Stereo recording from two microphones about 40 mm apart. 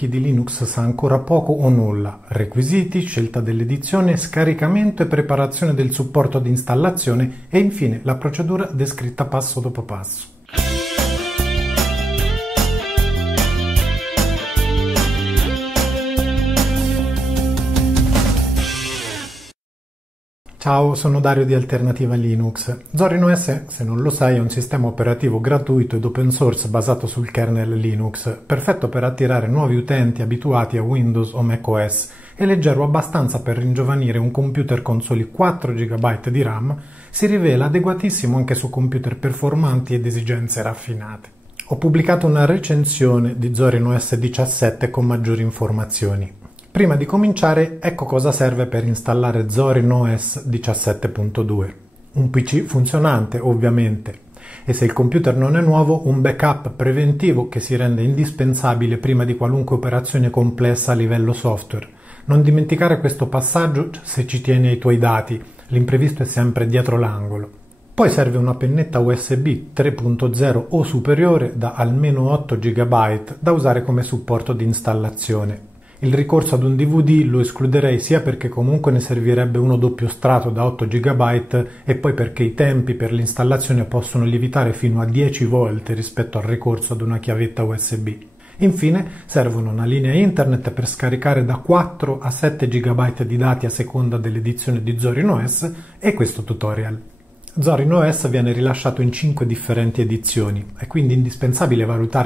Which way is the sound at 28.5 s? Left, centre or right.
Right.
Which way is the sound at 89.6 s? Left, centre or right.
Right.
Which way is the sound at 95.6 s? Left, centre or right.
Right.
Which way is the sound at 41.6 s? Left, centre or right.
Right.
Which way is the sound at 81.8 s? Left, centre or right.
Right.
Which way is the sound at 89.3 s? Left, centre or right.
Right.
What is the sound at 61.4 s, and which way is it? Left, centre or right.
Speech, right.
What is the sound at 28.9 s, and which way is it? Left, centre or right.
Speech, right.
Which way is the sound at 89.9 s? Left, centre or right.
Right.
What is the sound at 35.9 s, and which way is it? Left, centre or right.
Speech, right.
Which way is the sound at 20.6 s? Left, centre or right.
Right.